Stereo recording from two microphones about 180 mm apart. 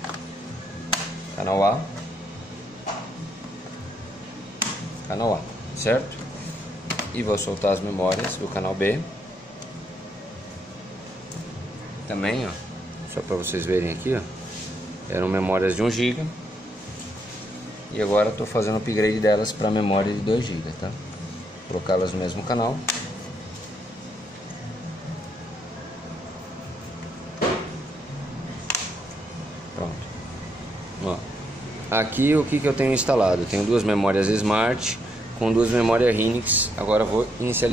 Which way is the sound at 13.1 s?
10° right (ahead or behind).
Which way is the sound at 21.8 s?
25° left (ahead or behind).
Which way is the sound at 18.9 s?
20° left (ahead or behind).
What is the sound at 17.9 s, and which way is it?
Speech, 5° left (ahead or behind).